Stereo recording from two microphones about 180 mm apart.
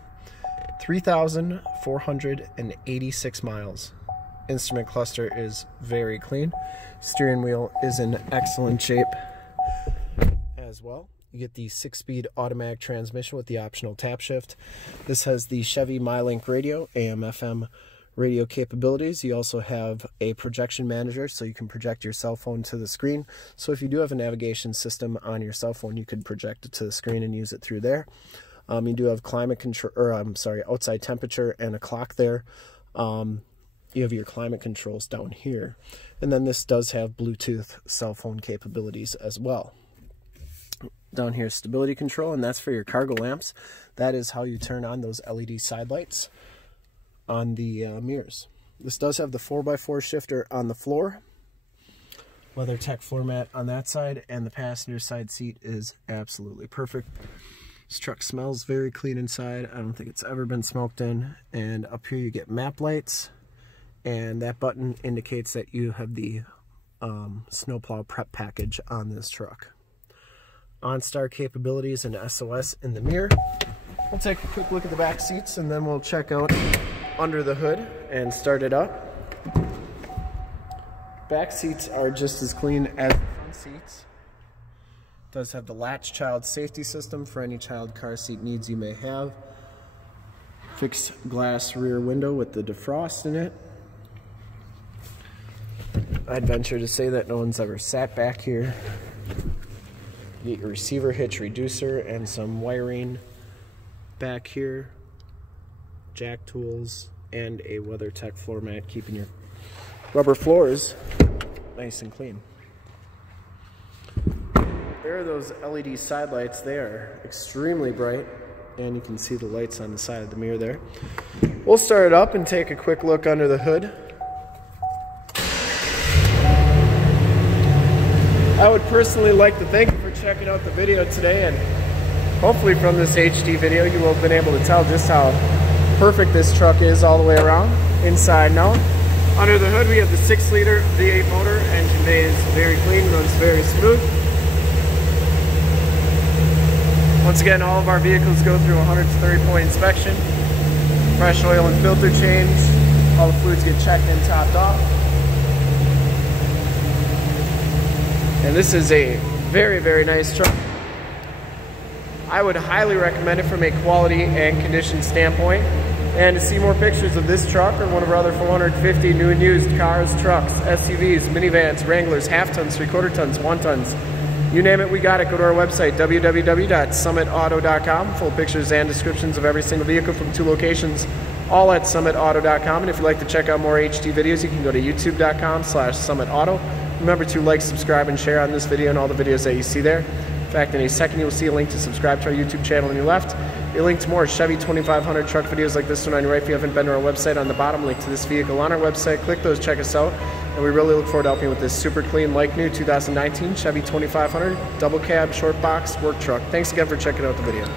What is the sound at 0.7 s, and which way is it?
Speech, centre (ahead or behind).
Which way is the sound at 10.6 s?
30° left (ahead or behind).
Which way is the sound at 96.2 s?
5° left (ahead or behind).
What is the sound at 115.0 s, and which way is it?
Speech, 10° left (ahead or behind).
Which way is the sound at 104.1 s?
Centre (ahead or behind).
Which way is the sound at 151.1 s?
5° left (ahead or behind).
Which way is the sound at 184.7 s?
5° left (ahead or behind).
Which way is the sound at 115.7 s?
10° left (ahead or behind).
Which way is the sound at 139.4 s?
10° left (ahead or behind).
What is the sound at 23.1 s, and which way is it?
Speech, 20° left (ahead or behind).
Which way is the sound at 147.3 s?
Centre (ahead or behind).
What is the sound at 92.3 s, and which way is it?
Speech, 15° right (ahead or behind).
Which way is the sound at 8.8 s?
65° left (ahead or behind).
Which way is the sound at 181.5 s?
5° left (ahead or behind).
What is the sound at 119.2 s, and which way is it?
Speech, 5° left (ahead or behind).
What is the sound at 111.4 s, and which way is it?
Vehicle, 5° left (ahead or behind).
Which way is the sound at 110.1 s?
5° left (ahead or behind).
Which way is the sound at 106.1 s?
10° right (ahead or behind).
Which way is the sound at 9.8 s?
50° left (ahead or behind).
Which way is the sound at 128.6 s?
35° left (ahead or behind).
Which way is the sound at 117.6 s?
20° left (ahead or behind).